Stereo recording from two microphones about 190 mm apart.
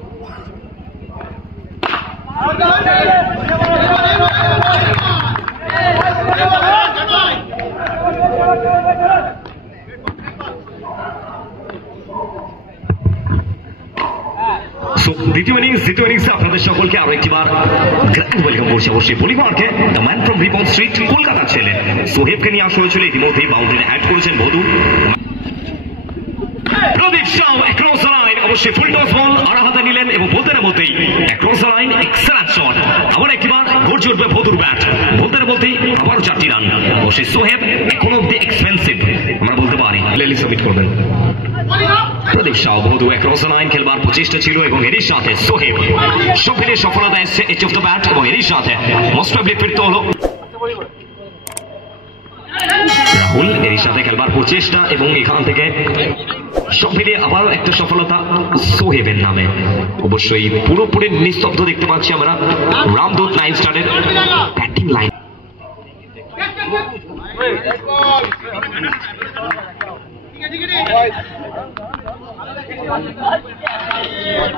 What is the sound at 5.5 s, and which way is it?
Run, 25° right (ahead or behind).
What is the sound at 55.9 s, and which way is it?
A man's voice, 55° right (ahead or behind).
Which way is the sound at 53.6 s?
45° right (ahead or behind).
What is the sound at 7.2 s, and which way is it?
Chatter, 40° right (ahead or behind).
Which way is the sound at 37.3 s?
65° right (ahead or behind).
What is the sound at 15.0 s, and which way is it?
A man's voice, 55° right (ahead or behind).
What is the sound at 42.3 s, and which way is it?
A man's voice, 55° right (ahead or behind).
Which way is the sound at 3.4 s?
30° right (ahead or behind).